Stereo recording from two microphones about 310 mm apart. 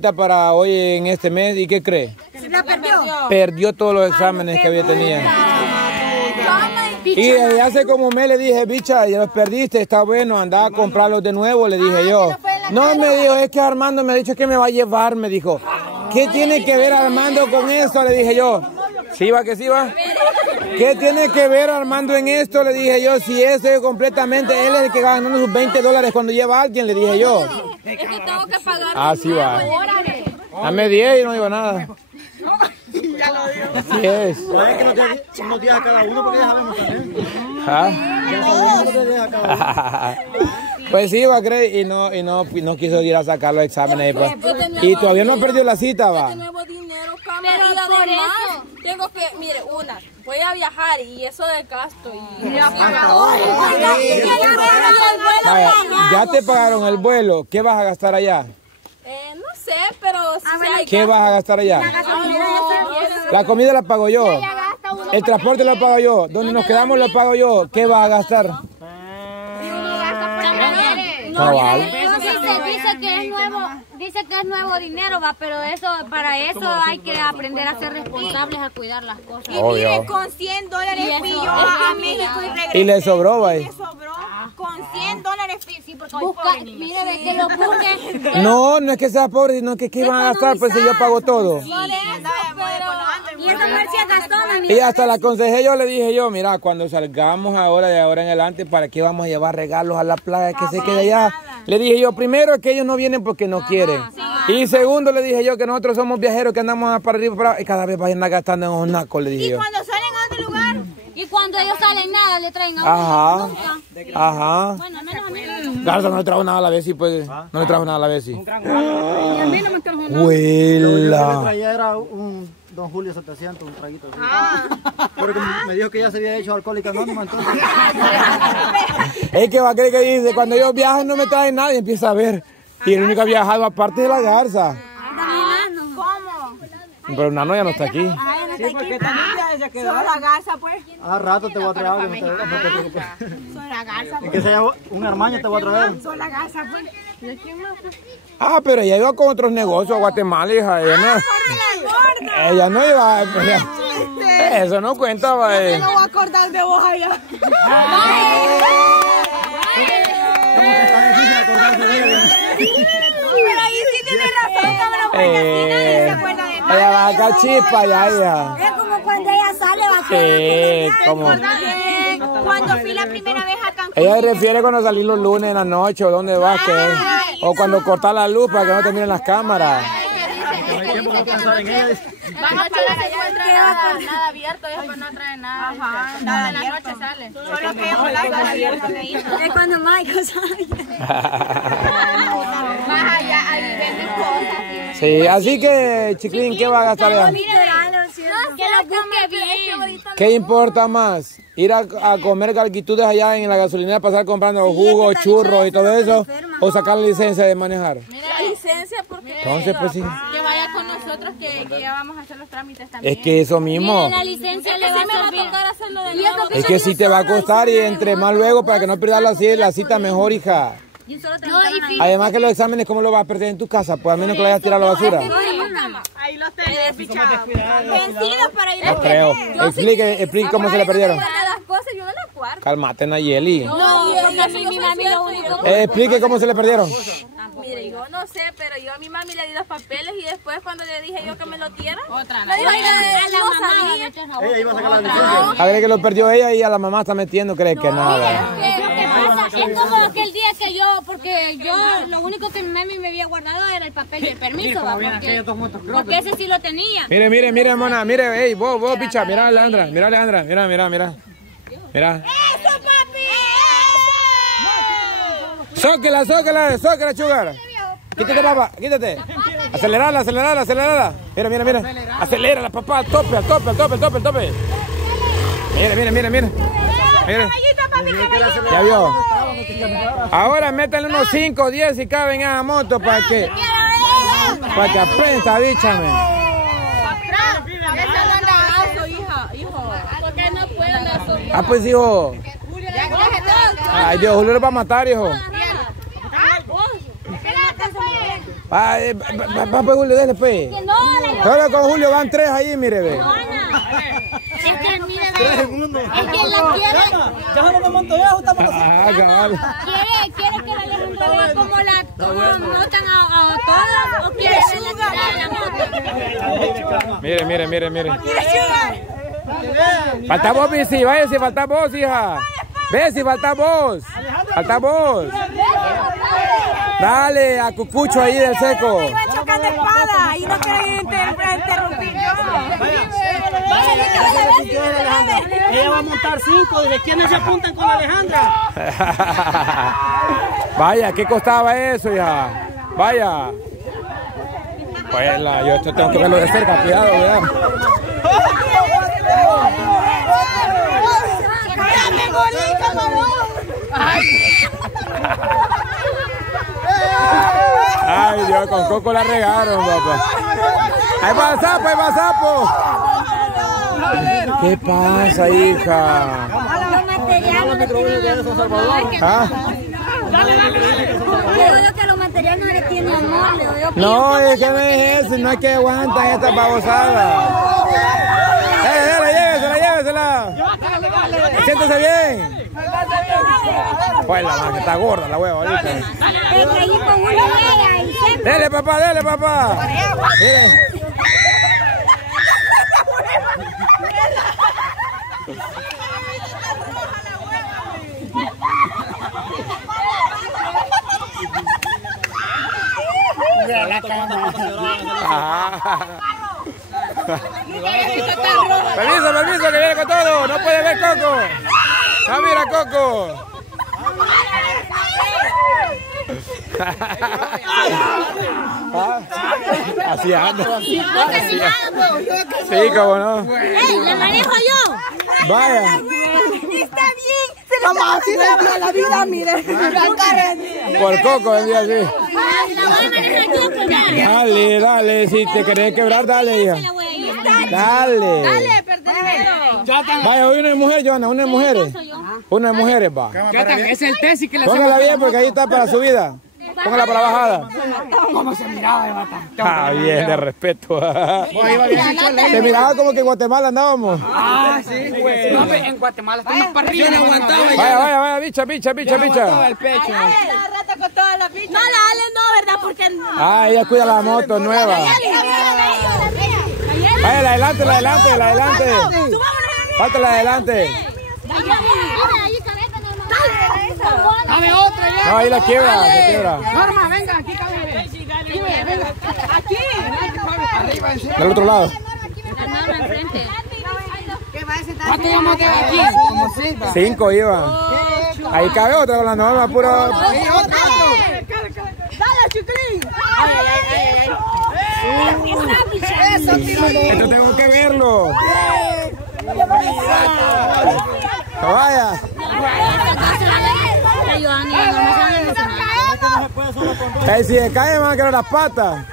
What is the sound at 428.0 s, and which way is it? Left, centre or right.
Speech, centre.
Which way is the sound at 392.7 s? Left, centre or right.
Right.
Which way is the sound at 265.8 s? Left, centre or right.
Centre.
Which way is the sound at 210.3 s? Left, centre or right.
Centre.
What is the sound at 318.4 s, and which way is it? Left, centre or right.
Speech, right.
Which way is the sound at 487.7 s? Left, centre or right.
Right.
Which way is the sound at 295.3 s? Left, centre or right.
Right.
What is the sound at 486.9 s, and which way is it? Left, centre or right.
Speech, centre.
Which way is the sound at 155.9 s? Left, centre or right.
Centre.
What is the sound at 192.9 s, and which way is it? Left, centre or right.
Children playing, centre.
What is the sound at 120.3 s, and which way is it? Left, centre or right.
Speech, centre.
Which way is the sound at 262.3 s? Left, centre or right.
Left.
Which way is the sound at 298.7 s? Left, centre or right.
Centre.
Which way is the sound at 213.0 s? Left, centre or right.
Centre.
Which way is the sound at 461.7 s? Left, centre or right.
Right.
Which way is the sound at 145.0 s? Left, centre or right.
Centre.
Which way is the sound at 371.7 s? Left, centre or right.
Right.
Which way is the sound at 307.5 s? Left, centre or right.
Right.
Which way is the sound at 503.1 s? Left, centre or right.
Right.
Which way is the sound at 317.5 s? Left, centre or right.
Centre.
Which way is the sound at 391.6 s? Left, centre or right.
Right.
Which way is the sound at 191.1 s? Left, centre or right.
Centre.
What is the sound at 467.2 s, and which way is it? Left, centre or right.
Speech, centre.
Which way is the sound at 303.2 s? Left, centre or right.
Right.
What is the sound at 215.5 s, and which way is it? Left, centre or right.
Speech, centre.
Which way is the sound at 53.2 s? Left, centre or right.
Centre.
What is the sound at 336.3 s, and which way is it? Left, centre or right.
Speech, centre.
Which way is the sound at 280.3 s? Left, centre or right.
Centre.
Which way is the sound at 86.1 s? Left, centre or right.
Centre.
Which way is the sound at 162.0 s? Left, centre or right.
Right.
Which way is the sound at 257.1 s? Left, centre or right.
Right.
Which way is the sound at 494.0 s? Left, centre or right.
Right.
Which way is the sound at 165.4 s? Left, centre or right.
Right.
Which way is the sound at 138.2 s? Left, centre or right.
Centre.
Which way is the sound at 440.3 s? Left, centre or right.
Centre.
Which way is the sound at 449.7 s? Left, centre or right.
Centre.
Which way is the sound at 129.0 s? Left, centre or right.
Centre.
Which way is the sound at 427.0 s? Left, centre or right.
Left.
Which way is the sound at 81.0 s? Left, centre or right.
Centre.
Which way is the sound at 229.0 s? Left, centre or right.
Right.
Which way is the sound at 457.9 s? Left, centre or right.
Centre.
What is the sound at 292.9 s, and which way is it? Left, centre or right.
Hubbub, right.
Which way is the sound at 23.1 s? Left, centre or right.
Centre.